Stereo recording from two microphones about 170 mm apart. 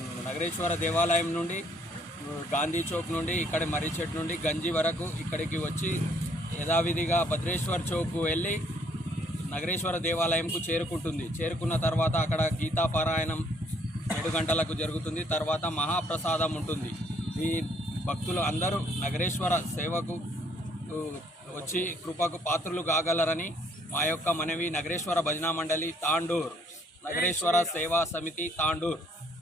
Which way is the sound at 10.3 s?
45° left (ahead or behind).